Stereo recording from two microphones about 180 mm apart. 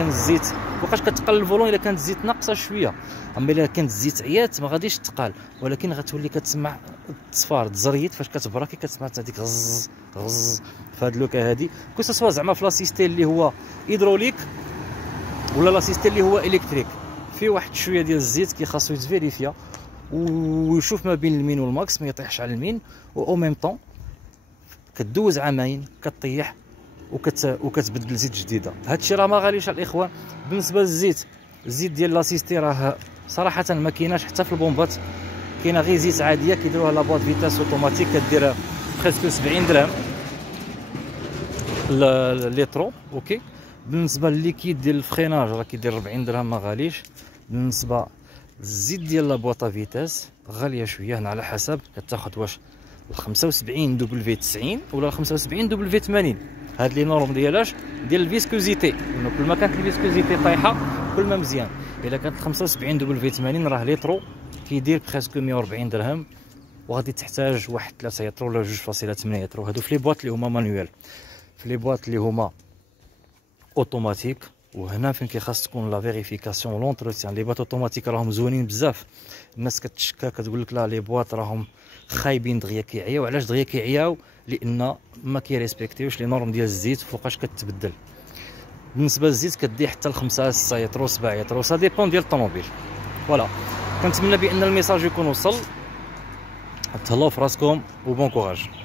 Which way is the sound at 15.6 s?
15° right (ahead or behind).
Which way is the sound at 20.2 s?
20° right (ahead or behind).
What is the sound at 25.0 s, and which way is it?
Speech, 15° right (ahead or behind).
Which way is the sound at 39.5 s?
10° right (ahead or behind).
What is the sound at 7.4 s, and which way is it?
Speech, 10° right (ahead or behind).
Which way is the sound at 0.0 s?
15° right (ahead or behind).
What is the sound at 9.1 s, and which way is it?
Speech, 35° right (ahead or behind).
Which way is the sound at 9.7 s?
15° right (ahead or behind).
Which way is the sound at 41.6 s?
5° right (ahead or behind).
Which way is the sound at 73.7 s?
10° right (ahead or behind).